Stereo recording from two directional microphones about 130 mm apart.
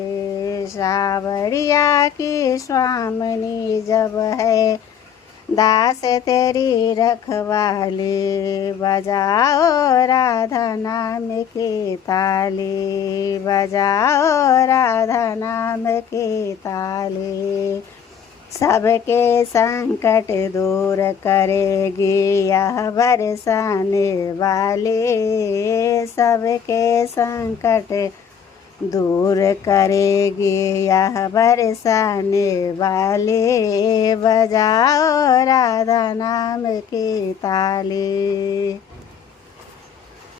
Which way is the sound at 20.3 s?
20° left (ahead or behind).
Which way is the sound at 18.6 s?
20° left (ahead or behind).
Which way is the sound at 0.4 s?
25° left (ahead or behind).